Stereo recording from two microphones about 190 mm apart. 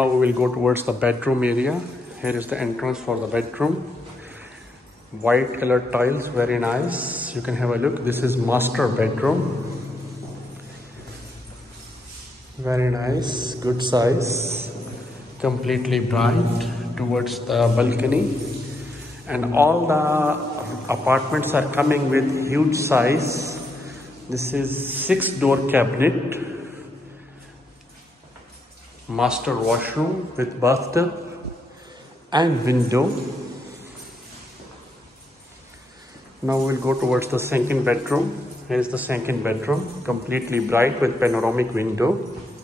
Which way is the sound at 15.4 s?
Centre (ahead or behind).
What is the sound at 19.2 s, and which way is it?
A man's voice, 10° right (ahead or behind).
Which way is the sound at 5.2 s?
10° right (ahead or behind).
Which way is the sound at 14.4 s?
30° right (ahead or behind).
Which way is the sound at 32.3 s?
20° right (ahead or behind).